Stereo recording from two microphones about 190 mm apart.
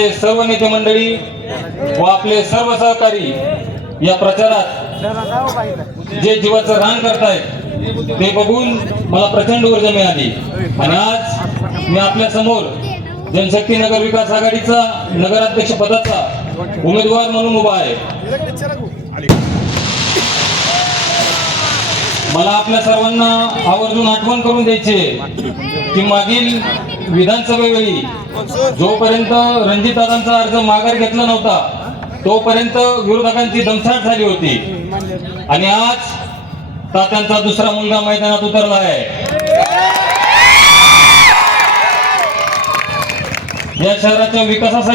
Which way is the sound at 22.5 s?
35° left (ahead or behind).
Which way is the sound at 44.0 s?
35° left (ahead or behind).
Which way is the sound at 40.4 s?
65° right (ahead or behind).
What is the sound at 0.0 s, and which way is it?
A man's voice, 35° left (ahead or behind).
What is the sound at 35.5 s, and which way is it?
A man's voice, 35° left (ahead or behind).